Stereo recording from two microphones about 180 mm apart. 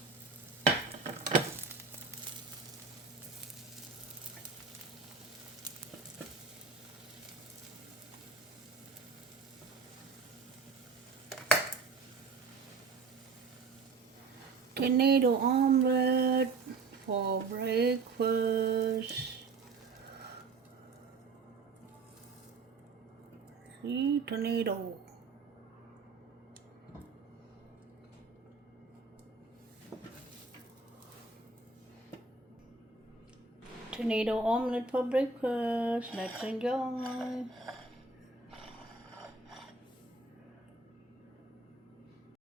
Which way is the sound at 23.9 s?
65° right (ahead or behind).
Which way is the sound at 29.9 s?
Centre (ahead or behind).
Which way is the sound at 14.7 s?
60° right (ahead or behind).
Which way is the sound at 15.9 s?
65° right (ahead or behind).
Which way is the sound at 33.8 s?
5° right (ahead or behind).